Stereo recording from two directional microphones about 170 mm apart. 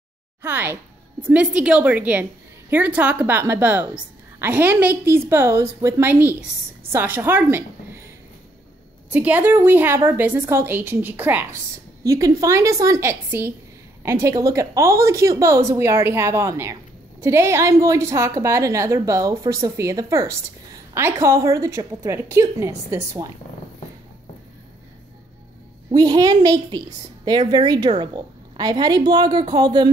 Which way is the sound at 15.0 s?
15° right (ahead or behind).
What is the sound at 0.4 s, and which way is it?
A woman's voice, 15° right (ahead or behind).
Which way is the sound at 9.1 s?
10° right (ahead or behind).